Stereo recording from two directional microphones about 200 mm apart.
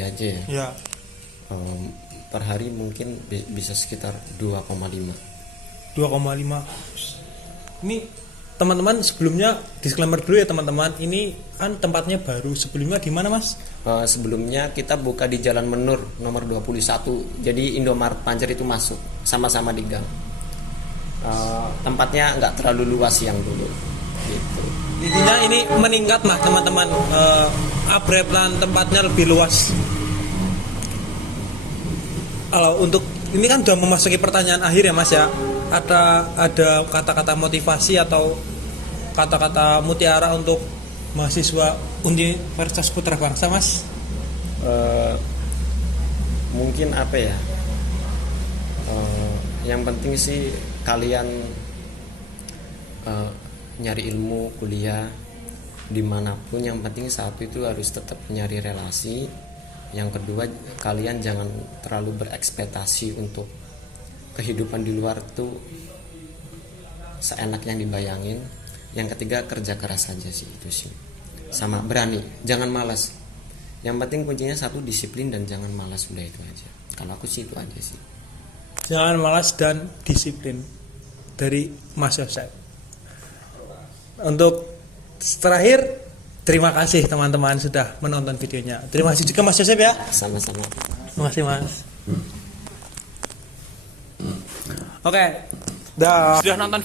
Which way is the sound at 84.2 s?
55° left (ahead or behind).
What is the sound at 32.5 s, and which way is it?
A man's voice, 45° left (ahead or behind).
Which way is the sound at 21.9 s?
60° left (ahead or behind).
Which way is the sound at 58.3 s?
55° left (ahead or behind).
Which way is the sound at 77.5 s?
50° left (ahead or behind).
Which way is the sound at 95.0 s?
60° left (ahead or behind).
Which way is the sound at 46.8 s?
55° left (ahead or behind).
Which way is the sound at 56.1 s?
55° left (ahead or behind).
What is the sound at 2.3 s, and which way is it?
A man's voice, 60° left (ahead or behind).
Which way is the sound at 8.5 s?
50° left (ahead or behind).